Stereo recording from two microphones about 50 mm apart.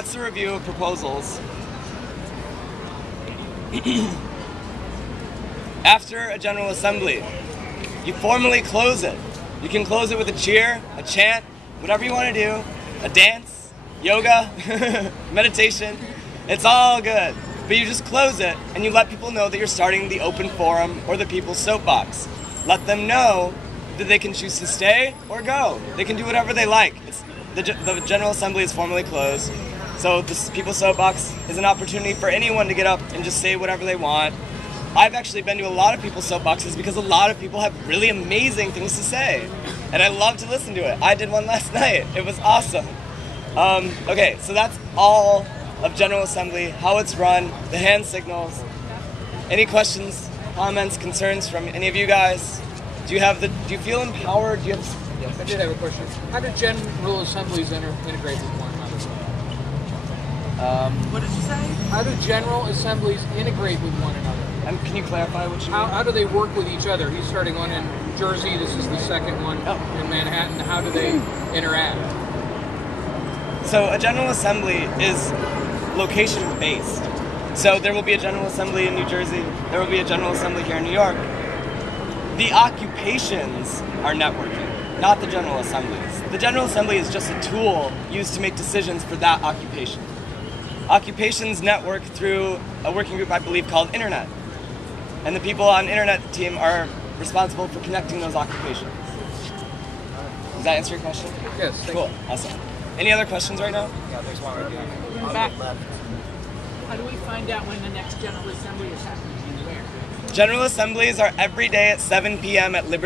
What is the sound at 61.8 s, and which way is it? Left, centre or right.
Speech, right.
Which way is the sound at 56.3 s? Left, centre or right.
Right.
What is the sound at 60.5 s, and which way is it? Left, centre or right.
Speech, centre.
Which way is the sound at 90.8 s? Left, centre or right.
Centre.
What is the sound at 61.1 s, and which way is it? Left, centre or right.
Speech, centre.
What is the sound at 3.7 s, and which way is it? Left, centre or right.
Speech, centre.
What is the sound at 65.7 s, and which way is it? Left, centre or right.
Speech, right.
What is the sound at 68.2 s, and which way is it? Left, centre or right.
Speech, right.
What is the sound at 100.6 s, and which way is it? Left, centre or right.
Speech, centre.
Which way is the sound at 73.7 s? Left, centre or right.
Centre.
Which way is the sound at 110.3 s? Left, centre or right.
Centre.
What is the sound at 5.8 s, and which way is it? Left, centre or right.
Speech, centre.